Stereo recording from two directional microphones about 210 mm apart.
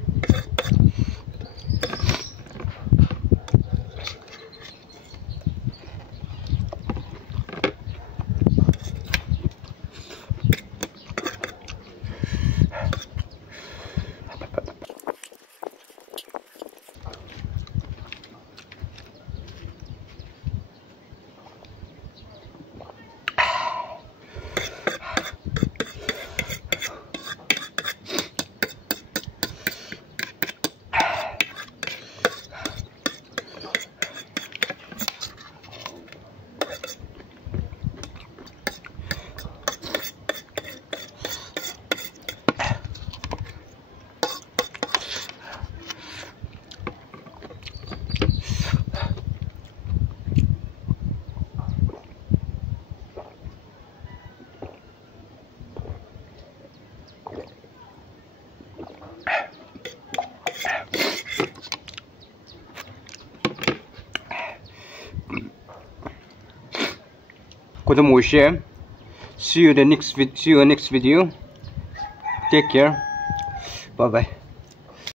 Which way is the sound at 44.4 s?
15° right (ahead or behind).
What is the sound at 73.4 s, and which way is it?
Cat, 5° right (ahead or behind).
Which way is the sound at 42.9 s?
15° right (ahead or behind).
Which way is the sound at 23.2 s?
5° right (ahead or behind).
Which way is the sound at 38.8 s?
5° right (ahead or behind).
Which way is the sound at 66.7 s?
5° right (ahead or behind).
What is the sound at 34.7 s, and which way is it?
Tick-tock, 20° right (ahead or behind).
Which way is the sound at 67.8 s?
5° right (ahead or behind).